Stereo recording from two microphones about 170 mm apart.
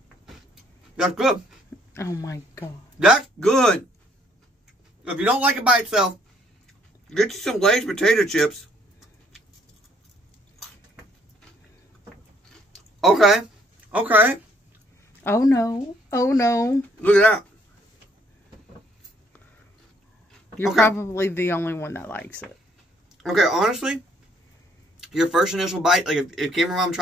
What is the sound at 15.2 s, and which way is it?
Speech, 15° left (ahead or behind).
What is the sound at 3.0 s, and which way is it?
Speech, centre (ahead or behind).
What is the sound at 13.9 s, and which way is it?
Speech, 10° right (ahead or behind).